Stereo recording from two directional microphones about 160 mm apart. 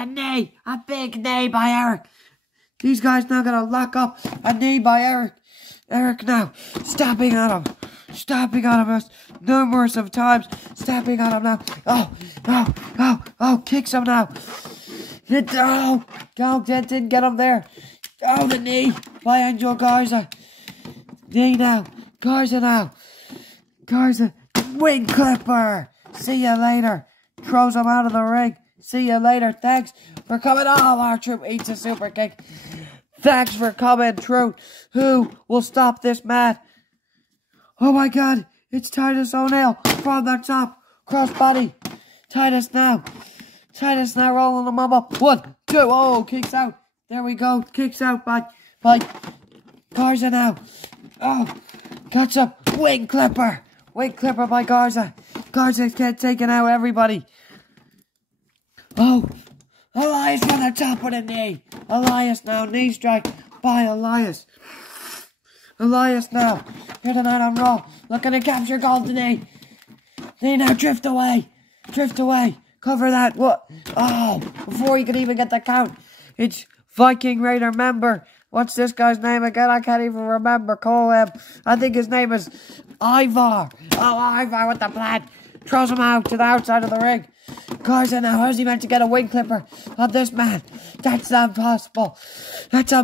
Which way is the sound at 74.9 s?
30° left (ahead or behind).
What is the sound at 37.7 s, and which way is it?
A woman's voice, 15° left (ahead or behind).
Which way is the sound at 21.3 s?
40° left (ahead or behind).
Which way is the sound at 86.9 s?
30° left (ahead or behind).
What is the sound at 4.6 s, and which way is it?
Speech, 35° left (ahead or behind).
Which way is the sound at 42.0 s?
35° left (ahead or behind).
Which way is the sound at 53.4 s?
15° left (ahead or behind).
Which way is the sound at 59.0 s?
40° left (ahead or behind).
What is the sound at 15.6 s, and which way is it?
Speech, 35° left (ahead or behind).